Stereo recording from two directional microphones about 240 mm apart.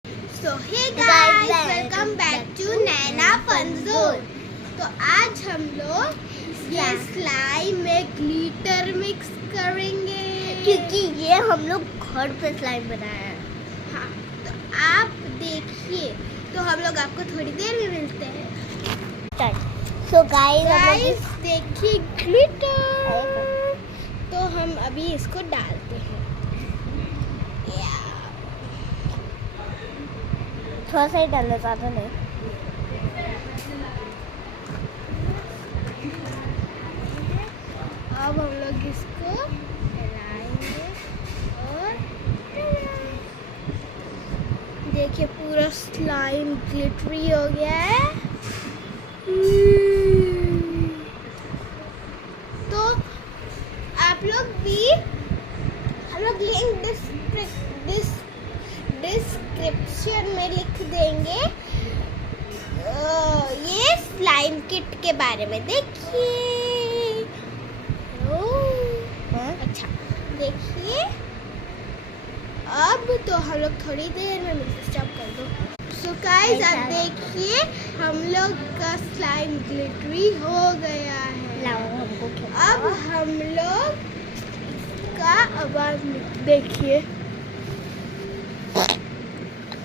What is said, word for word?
So hey guys, welcome back to Naina fun zone. तो आज हम लोग ये स्लाइम में ग्लिटर मिक्स करेंगे क्योंकि ये हम लोग घर पे स्लाइम बनाया है। हाँ, तो आप देखिए, तो हम लोग आपको थोड़ी देर में मिलते हैं। So guys, guys देखिए ग्लिटर, तो हम अभी इसको डालते हैं। थोड़ा सा ही डालना, ज़्यादा नहीं। अब हम लोग इसको फैलाएंगे और देखिए पूरा स्लाइम ग्लिटरी हो गया है। तो आप लोग भी, हम लोग लिंक डिस्क्रिप्शन डिस्क्रिप्शन में लिख देंगे ये स्लाइम किट के बारे में। देखिए, अच्छा देखिए। अब तो हम लोग थोड़ी देर में मिक्स स्टॉप कर दो। सो गाइस, अब देखिए हम लोग का स्लाइम ग्लिटरी हो गया है। अब हम लोग का आवाज देखिए।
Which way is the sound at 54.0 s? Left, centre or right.
Left.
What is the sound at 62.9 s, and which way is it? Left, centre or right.
A child's voice, centre.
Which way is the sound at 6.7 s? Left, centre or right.
Centre.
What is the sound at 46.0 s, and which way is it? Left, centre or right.
A child's voice, centre.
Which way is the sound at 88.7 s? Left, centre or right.
Centre.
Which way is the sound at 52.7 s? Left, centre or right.
Centre.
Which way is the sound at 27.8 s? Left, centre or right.
Left.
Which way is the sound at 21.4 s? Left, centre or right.
Left.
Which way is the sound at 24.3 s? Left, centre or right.
Left.